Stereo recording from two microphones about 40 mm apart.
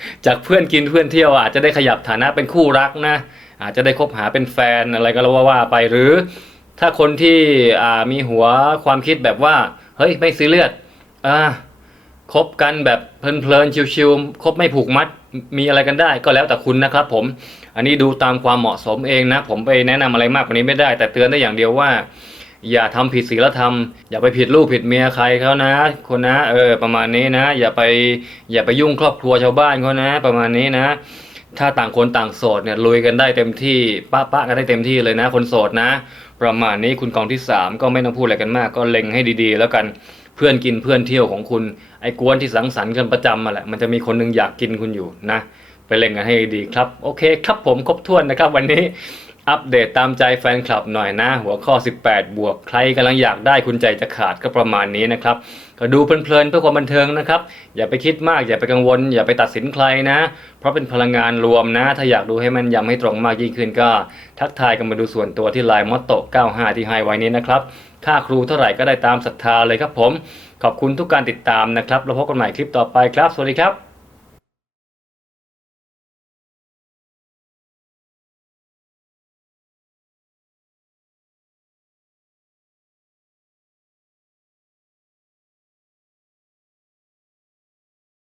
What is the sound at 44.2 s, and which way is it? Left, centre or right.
Speech, centre.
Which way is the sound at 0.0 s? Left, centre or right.
Centre.